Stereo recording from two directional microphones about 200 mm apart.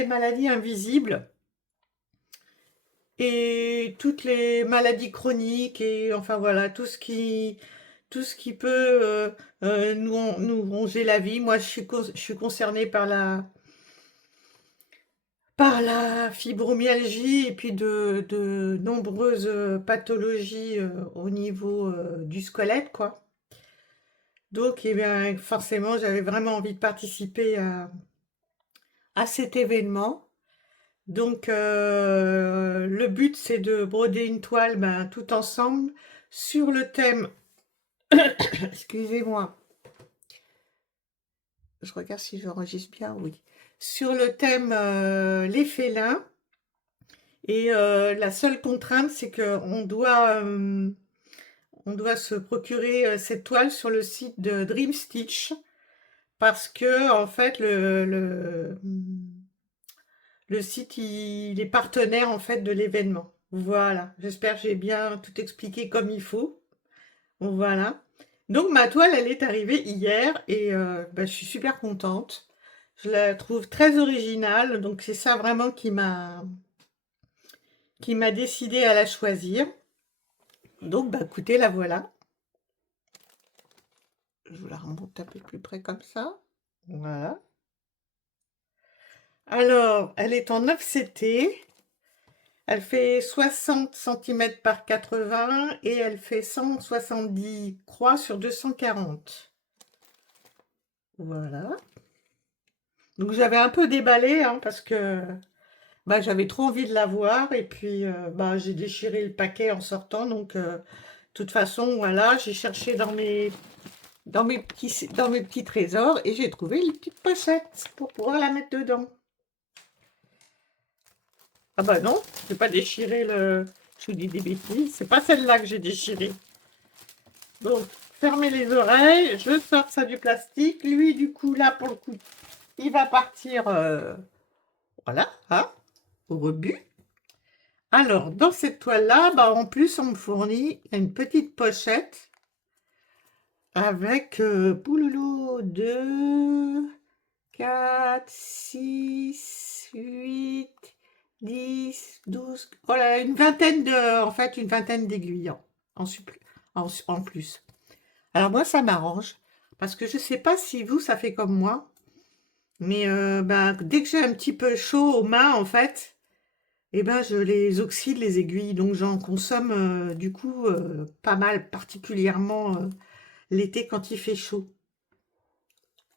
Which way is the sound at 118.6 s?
45° left (ahead or behind).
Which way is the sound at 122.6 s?
40° left (ahead or behind).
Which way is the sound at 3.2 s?
40° left (ahead or behind).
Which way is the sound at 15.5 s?
35° left (ahead or behind).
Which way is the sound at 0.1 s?
30° left (ahead or behind).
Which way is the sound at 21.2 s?
45° left (ahead or behind).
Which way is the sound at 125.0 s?
35° left (ahead or behind).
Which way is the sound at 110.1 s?
30° left (ahead or behind).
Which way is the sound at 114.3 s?
25° left (ahead or behind).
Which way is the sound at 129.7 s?
40° left (ahead or behind).